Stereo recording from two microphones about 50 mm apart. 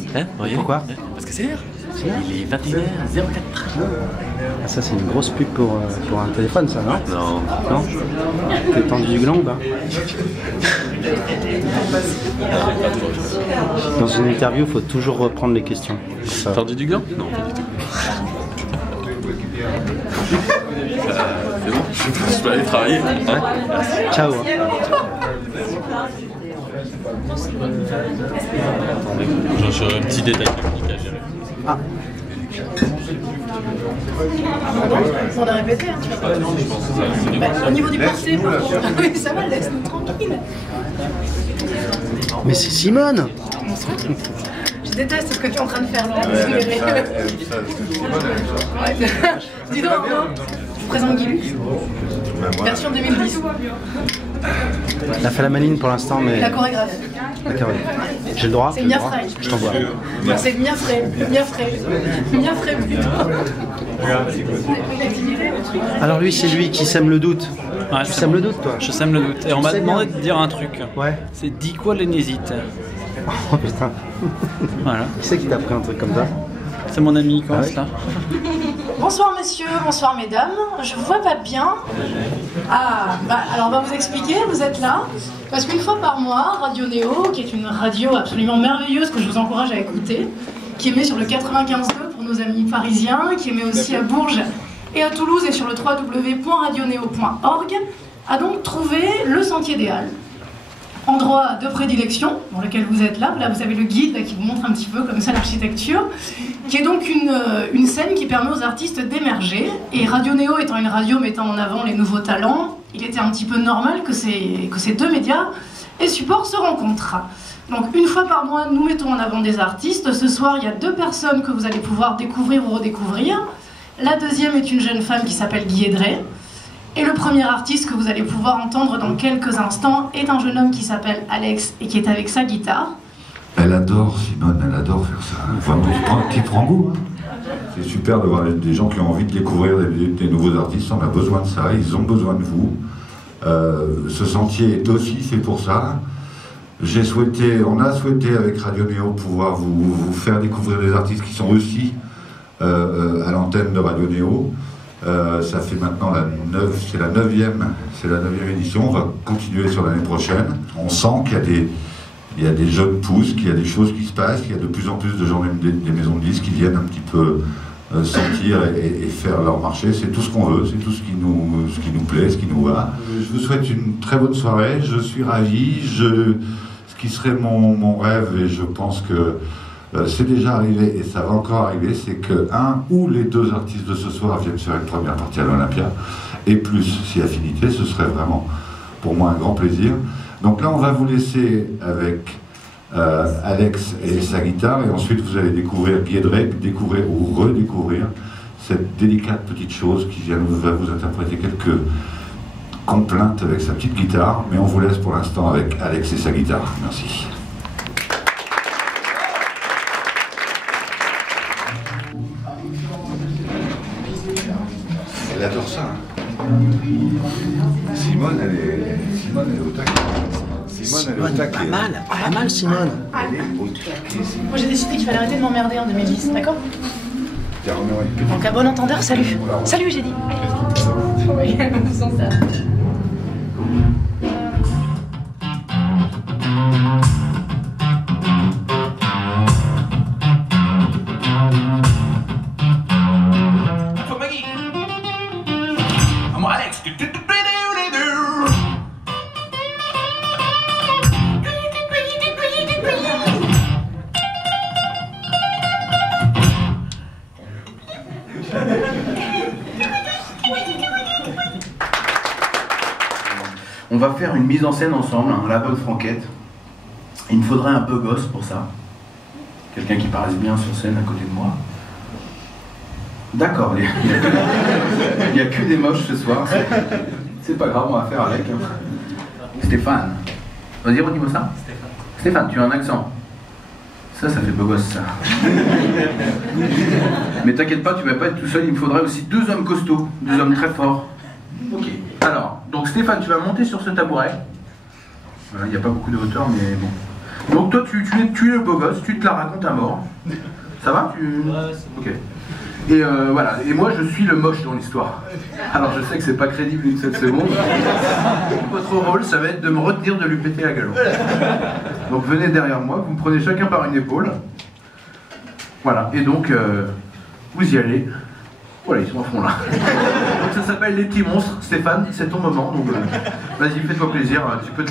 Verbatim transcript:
Hein, pourquoi? Parce que c'est l'heure. Il est vingt et une heures zéro quatre. Ah, ça c'est une grosse pub pour, euh, pour un téléphone ça, non? Non. Non. T'es tendu du gland ou pas? Dans une interview, il faut toujours reprendre les questions. Ça... Tendu du gland? Non, pas du tout. euh, c'est bon, je peux aller travailler. Hein? Ciao. J'ai un petit détail technique à gérer. Ah. On a répété, hein, tu vois. Ah, non, je pense que ça, c'est bah, au niveau du porté, oui, ça va, laisse-nous tranquille. Mais c'est Simone. Je déteste ce que tu es en train de faire là. Ouais, dis donc, non. Je vous présente Guilux. Version deux mille dix. Elle a fait la maline pour l'instant, mais... La chorégraphe. La chorégraphe. J'ai le droit? C'est Mia Frey. Je t'envoie. C'est Mia Frey. Mia Frey. Mia Frey plutôt. Alors lui, c'est lui qui sème le doute. Ouais, tu sèmes bon. le doute, toi? Je sème le doute. Et on m'a demandé bien de dire un truc. Ouais. C'est dis quoi l'énésite? Oh putain. Voilà. Qui c'est qui t'a appris un truc comme ça? C'est mon ami, comment ah, oui. ça? Bonsoir messieurs, bonsoir mesdames, je vous vois pas bien. Ah, bah alors on va vous expliquer, vous êtes là, parce qu'une fois par mois, Radio Néo, qui est une radio absolument merveilleuse que je vous encourage à écouter, qui émet sur le quatre-vingt-quinze deux pour nos amis parisiens, qui émet aussi à Bourges et à Toulouse et sur le w w w point radio néo point org, a donc trouvé le Sentier des Halles. Endroit de prédilection dans lequel vous êtes là. Là, vous avez le guide là, qui vous montre un petit peu comme ça l'architecture, qui est donc une, une scène qui permet aux artistes d'émerger. Et Radio Néo étant une radio mettant en avant les nouveaux talents, il était un petit peu normal que ces, que ces deux médias et supports se rencontrent. Donc une fois par mois, nous mettons en avant des artistes. Ce soir, il y a deux personnes que vous allez pouvoir découvrir ou redécouvrir. La deuxième est une jeune femme qui s'appelle Guédré. Et le premier artiste que vous allez pouvoir entendre dans quelques instants est un jeune homme qui s'appelle Alex et qui est avec sa guitare. Elle adore, Simone, elle adore faire ça. Enfin, tu prends, tu prends goût. Hein. C'est super de voir des gens qui ont envie de découvrir des, des nouveaux artistes. On a besoin de ça, ils ont besoin de vous. Euh, ce sentier est aussi fait pour ça. J'ai souhaité, on a souhaité avec Radio Néo pouvoir vous, vous faire découvrir des artistes qui sont aussi euh, à l'antenne de Radio Néo. Euh, ça fait maintenant la neuf, c'est la neuvième, c'est la neuvième édition. On va continuer sur l'année prochaine. On sent qu'il y a des, il y a des jeunes pousses, qu'il y a des choses qui se passent, qu'il y a de plus en plus de gens des, des maisons de disques qui viennent un petit peu euh, sentir et, et faire leur marché. C'est tout ce qu'on veut, c'est tout ce qui nous, ce qui nous plaît, ce qui nous va. Je vous souhaite une très bonne soirée. Je suis ravi. Je, ce qui serait mon, mon rêve, et je pense que Euh, c'est déjà arrivé et ça va encore arriver, c'est que un ou les deux artistes de ce soir viennent faire une première partie à l'Olympia, et plus si affinité, ce serait vraiment pour moi un grand plaisir. Donc là on va vous laisser avec euh, Alex et sa guitare, et ensuite vous allez découvrir Guy Drake, découvrir ou redécouvrir cette délicate petite chose qui vient, va vous interpréter quelques complaintes avec sa petite guitare, mais on vous laisse pour l'instant avec Alex et sa guitare. Merci. Elle adore ça. Hein. Simone, elle est, Simone, elle est au taquet. Simone, elle est au taquet. Pas mal, pas mal, Simone. Elle est au taquet. Moi, j'ai décidé qu'il fallait arrêter de m'emmerder en deux mille dix, d'accord? Donc, à bon entendeur, salut. Salut, j'ai dit. Oui, on sent ça. On va faire une mise en scène ensemble, hein, la bonne franquette. Il me faudrait un peu gosse pour ça. Quelqu'un qui paraisse bien sur scène à côté de moi. D'accord, il n'y a, a que des moches ce soir. C'est pas grave, on va faire avec. Hein. Stéphane. Vas-y, redis-moi ça. Stéphane. Stéphane, tu as un accent. Ça, ça fait beau gosse, ça. Mais t'inquiète pas, tu vas pas être tout seul. Il me faudrait aussi deux hommes costauds, deux hommes très forts. Ok. Alors, donc Stéphane, tu vas monter sur ce tabouret. Voilà, il n'y a pas beaucoup de hauteur, mais bon. Donc toi, tu, tu, es, tu es le beau gosse, tu te la racontes à mort. Ça va tu... Ouais, c'est bon. Ok. Et euh, voilà, et moi je suis le moche dans l'histoire. Alors je sais que c'est pas crédible une seule seconde. Votre rôle, ça va être de me retenir de lui péter la gueule. Donc venez derrière moi, vous me prenez chacun par une épaule. Voilà, et donc euh, vous y allez. Voilà, ils sont à fond là. Donc ça s'appelle Les Petits Monstres. Stéphane, c'est ton moment, donc euh, vas-y, fais-toi plaisir, tu peux te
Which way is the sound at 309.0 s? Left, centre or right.
Centre.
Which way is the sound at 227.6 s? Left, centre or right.
Right.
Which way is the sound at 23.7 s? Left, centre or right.
Centre.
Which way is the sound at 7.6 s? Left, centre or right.
Centre.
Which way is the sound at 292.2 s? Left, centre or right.
Centre.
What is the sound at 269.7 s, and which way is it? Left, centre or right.
Speech, centre.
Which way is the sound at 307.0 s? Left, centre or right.
Centre.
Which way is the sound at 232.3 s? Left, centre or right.
Left.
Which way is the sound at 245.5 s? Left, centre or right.
Centre.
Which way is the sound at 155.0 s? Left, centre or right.
Centre.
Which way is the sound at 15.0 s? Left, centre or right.
Centre.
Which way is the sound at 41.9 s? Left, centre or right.
Centre.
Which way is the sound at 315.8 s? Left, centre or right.
Centre.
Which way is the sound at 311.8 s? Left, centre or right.
Centre.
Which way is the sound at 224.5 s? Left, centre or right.
Centre.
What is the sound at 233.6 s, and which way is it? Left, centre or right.
Music, left.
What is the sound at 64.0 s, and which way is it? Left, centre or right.
A man's voice, centre.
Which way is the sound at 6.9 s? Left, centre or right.
Centre.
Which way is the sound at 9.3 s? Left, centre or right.
Centre.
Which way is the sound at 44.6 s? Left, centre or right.
Left.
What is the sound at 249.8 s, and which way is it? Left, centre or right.
Music, centre.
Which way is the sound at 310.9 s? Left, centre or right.
Centre.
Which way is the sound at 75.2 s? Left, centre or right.
Left.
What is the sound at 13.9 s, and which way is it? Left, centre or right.
A man's voice, left.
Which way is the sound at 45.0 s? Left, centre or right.
Left.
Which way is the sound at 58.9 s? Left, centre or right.
Centre.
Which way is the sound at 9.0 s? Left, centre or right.
Left.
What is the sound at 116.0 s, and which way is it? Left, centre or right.
A woman's voice, centre.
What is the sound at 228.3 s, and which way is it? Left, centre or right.
A woman's voice, centre.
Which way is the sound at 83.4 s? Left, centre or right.
Centre.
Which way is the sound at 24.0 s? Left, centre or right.
Centre.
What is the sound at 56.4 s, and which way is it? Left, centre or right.
Speech, left.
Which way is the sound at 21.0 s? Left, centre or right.
Centre.